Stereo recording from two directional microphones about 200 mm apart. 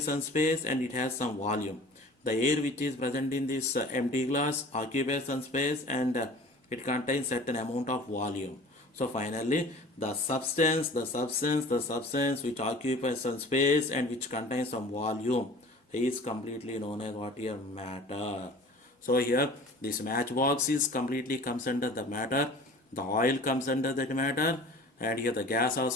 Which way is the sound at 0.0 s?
40° left (ahead or behind).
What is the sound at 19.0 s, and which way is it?
Speech, 50° left (ahead or behind).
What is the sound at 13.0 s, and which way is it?
Speech, 35° left (ahead or behind).